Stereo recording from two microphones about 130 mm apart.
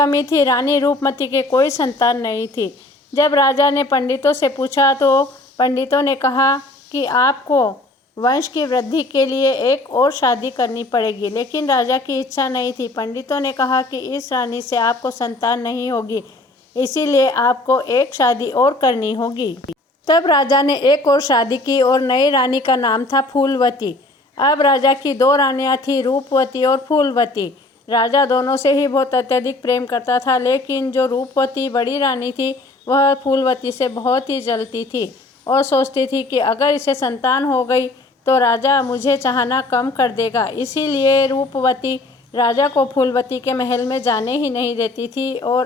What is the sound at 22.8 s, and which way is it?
A woman's voice, 30° left (ahead or behind).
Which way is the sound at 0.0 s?
25° left (ahead or behind).